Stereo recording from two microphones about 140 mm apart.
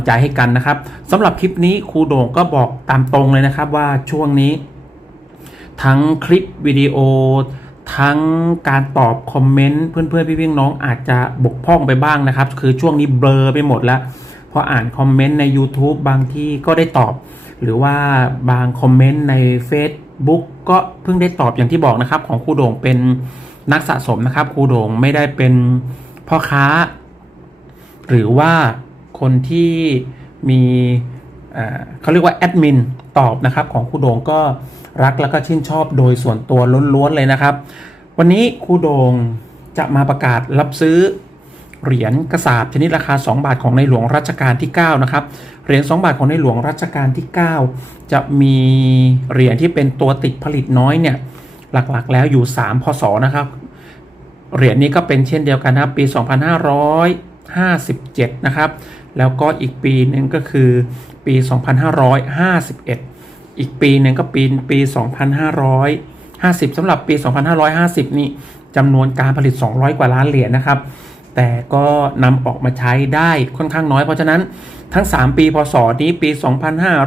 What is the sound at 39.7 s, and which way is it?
Speech, 10° left (ahead or behind).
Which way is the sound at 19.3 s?
20° left (ahead or behind).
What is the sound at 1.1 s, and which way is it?
Speech, 10° right (ahead or behind).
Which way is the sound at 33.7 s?
25° left (ahead or behind).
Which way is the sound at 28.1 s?
5° right (ahead or behind).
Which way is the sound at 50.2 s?
15° left (ahead or behind).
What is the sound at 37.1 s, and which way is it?
A man's voice, centre (ahead or behind).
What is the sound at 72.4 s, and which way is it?
Speech, 10° left (ahead or behind).